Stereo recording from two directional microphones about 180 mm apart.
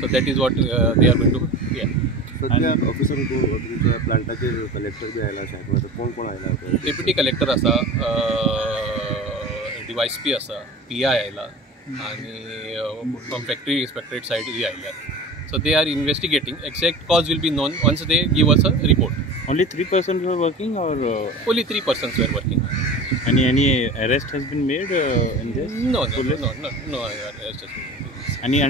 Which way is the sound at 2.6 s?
50° left (ahead or behind).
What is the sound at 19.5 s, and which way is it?
Speech, 40° left (ahead or behind).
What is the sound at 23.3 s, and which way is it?
Speech, 40° left (ahead or behind).